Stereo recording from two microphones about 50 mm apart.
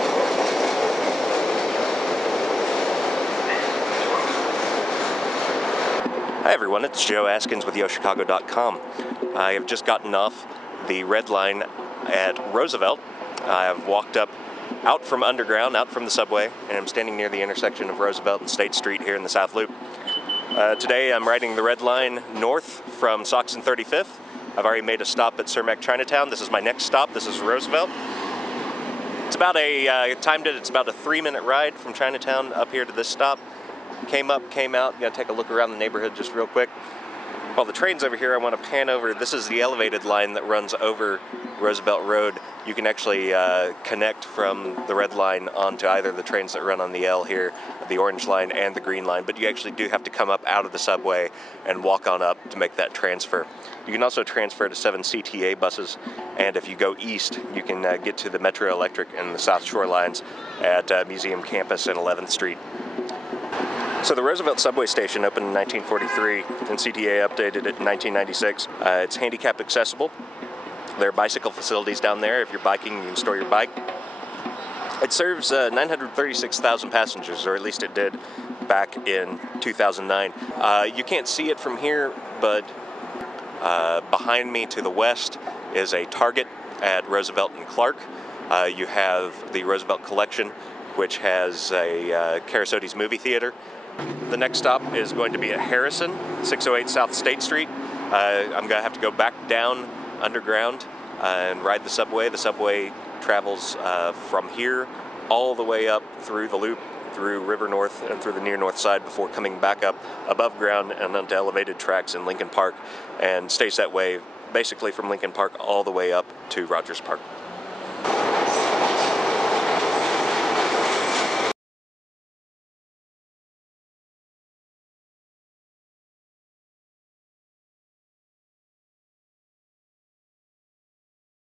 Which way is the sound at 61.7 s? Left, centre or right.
Centre.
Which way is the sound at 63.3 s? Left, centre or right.
Centre.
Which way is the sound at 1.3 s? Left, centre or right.
Centre.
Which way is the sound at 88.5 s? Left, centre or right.
Centre.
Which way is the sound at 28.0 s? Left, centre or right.
Centre.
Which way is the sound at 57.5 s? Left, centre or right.
Left.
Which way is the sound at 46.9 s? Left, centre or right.
Centre.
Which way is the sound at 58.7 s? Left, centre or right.
Centre.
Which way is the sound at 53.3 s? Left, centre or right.
Left.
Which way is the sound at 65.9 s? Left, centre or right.
Centre.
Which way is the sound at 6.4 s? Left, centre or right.
Centre.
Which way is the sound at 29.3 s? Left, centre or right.
Centre.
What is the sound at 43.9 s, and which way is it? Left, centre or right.
Speech, centre.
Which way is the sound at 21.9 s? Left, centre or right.
Centre.